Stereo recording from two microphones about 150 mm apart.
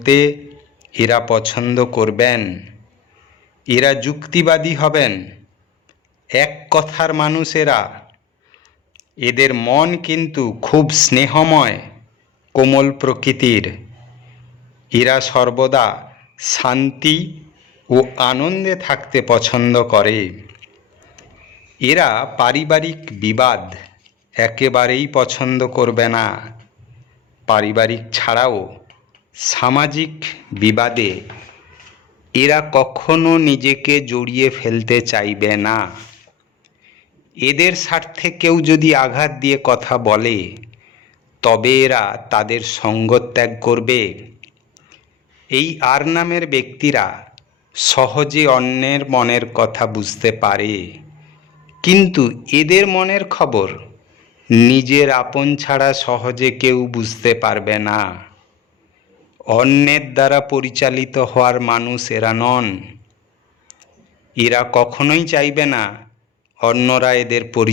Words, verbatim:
তে এরা পছন্দ করবেন। এরা যুক্তিবাদী হবেন, এক কথার মানুষেরা। এদের মন কিন্তু খুব স্নেহময়, কোমল প্রকৃতির। এরা সর্বদা শান্তি ও আনন্দে থাকতে পছন্দ করে। এরা পারিবারিক বিবাদ একেবারেই পছন্দ করবে না। পারিবারিক ছাড়াও সামাজিক বিবাদে এরা কখনো নিজেকে জড়িয়ে ফেলতে চাইবে না। এদের স্বার্থে কেউ যদি আঘাত দিয়ে কথা বলে তবে এরা তাদের সঙ্গ ত্যাগ করবে। এই আর নামের ব্যক্তিরা সহজে অন্যের মনের কথা বুঝতে পারে, কিন্তু এদের মনের খবর নিজের আপন ছাড়া সহজে কেউ বুঝতে পারবে না। অন্যের দ্বারা পরিচালিত হওয়ার মানুষ এরা নন। এরা কখনোই চাইবে না অন্যরা এদের পরি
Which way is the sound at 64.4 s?
30° left (ahead or behind).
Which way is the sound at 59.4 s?
35° left (ahead or behind).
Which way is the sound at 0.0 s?
25° left (ahead or behind).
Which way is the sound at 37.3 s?
25° left (ahead or behind).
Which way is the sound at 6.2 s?
30° left (ahead or behind).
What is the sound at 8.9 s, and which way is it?
Speech, 30° left (ahead or behind).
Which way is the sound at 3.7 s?
30° left (ahead or behind).